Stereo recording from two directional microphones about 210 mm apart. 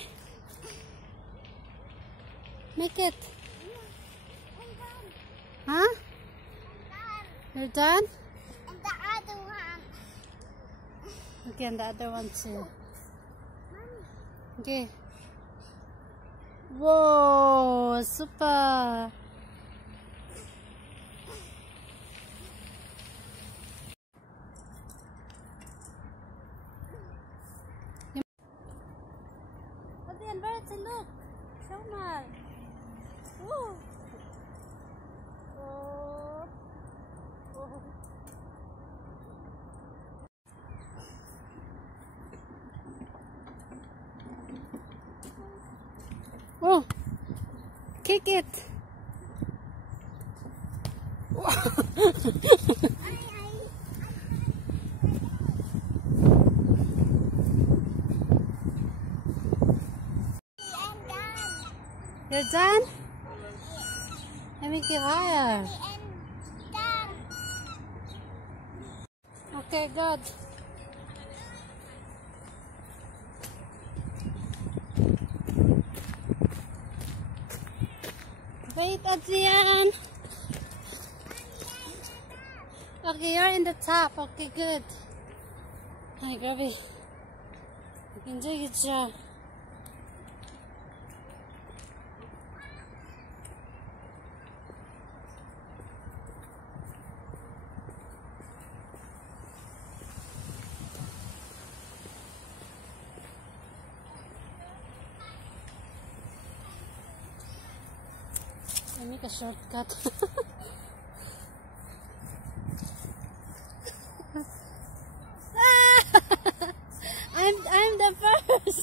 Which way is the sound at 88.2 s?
25° right (ahead or behind).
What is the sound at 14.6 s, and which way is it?
A woman's voice, 20° right (ahead or behind).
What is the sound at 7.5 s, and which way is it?
Speech, 20° right (ahead or behind).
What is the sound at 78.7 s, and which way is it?
Child singing, 30° right (ahead or behind).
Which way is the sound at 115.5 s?
35° right (ahead or behind).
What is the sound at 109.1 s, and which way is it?
A woman's voice, 20° right (ahead or behind).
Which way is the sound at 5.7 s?
15° right (ahead or behind).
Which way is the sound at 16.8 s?
20° right (ahead or behind).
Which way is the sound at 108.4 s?
Centre (ahead or behind).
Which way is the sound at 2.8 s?
20° right (ahead or behind).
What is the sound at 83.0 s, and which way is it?
A woman's voice, 20° right (ahead or behind).